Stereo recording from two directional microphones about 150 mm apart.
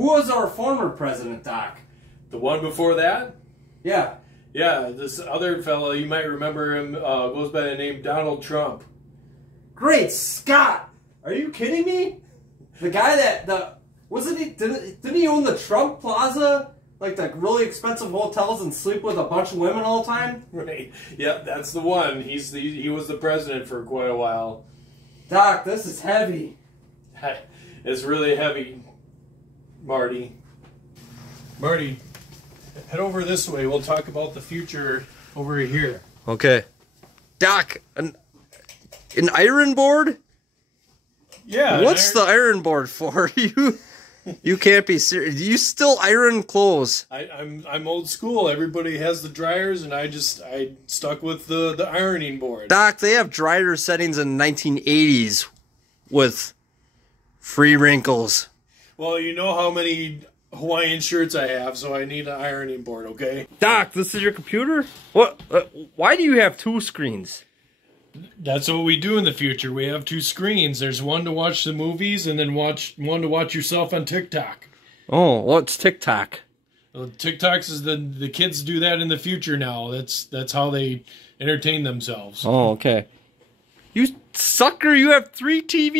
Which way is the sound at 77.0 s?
25° right (ahead or behind).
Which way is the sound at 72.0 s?
75° right (ahead or behind).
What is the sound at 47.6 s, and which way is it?
Speech, 10° left (ahead or behind).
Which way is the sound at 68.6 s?
15° right (ahead or behind).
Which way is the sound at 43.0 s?
30° right (ahead or behind).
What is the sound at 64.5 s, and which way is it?
Speech, 10° right (ahead or behind).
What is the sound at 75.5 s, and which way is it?
Speech, 35° right (ahead or behind).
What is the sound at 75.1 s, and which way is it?
Speech, 20° right (ahead or behind).